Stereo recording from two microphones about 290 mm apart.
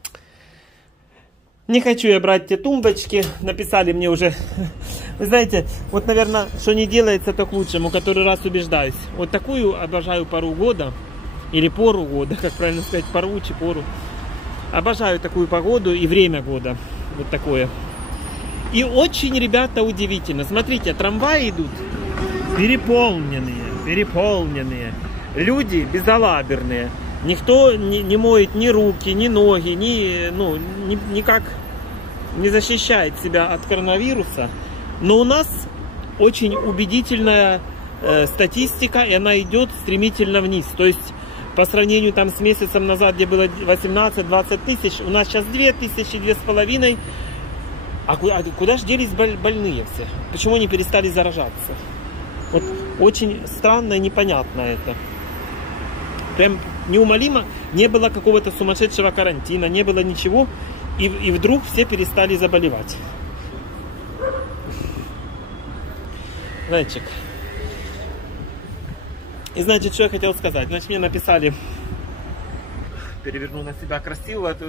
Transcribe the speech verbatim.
Не хочу я брать те тумбочки. Написали мне уже. Вы знаете, вот, наверное, что не делается, то к лучшему. Который раз убеждаюсь. Вот такую обожаю пару года. Или пору года, как правильно сказать, пору, чи пору. Обожаю такую погоду и время года. Вот такое. И очень, ребята, удивительно. Смотрите, трамваи идут переполненные. Переполненные. Люди безалаберные. Никто не, не моет ни руки, ни ноги, ни, ну, ни, никак не защищает себя от коронавируса. Но у нас очень убедительная э, статистика, и она идет стремительно вниз. То есть по сравнению там с месяцем назад, где было восемнадцать-двадцать тысяч, у нас сейчас две тысячи, две с половиной. А куда, а куда же делись больные все? Почему они перестали заражаться? Вот очень странно и непонятно это. Прям неумолимо, не было какого-то сумасшедшего карантина, не было ничего, и, и вдруг все перестали заболевать. Зайчик. И значит, что я хотел сказать. Значит, мне написали, переверну на себя красиво,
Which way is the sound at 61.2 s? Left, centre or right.
Left.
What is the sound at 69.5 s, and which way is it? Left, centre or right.
Speech, left.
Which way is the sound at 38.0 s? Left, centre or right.
Left.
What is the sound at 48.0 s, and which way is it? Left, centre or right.
Speech, left.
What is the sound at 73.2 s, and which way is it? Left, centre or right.
Speech, centre.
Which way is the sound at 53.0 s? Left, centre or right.
Left.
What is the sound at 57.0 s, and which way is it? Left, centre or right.
Speech, left.